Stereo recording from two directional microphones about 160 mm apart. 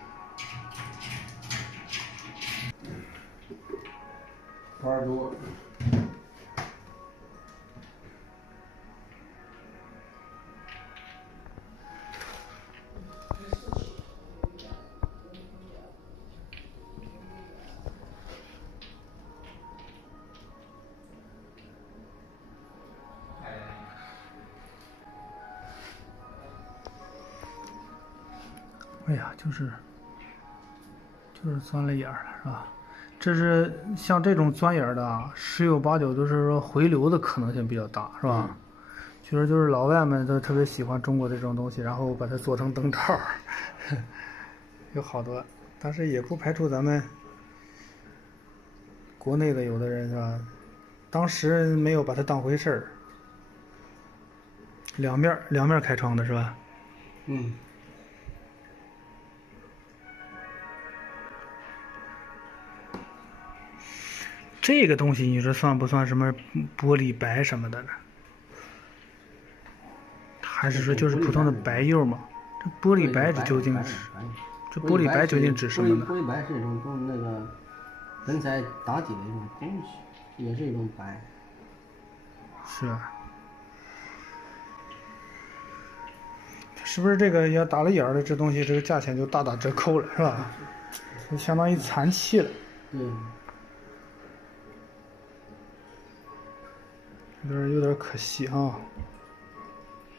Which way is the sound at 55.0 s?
20° right (ahead or behind).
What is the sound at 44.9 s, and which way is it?
Speech, 5° right (ahead or behind).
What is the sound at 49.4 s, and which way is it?
Speech, 15° right (ahead or behind).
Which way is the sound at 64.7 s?
20° right (ahead or behind).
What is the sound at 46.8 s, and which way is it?
Speech, 10° right (ahead or behind).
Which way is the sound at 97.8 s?
20° right (ahead or behind).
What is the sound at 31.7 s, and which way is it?
Speech, 10° right (ahead or behind).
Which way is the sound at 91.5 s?
25° right (ahead or behind).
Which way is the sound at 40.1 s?
10° right (ahead or behind).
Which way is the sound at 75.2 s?
20° right (ahead or behind).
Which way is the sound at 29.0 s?
15° right (ahead or behind).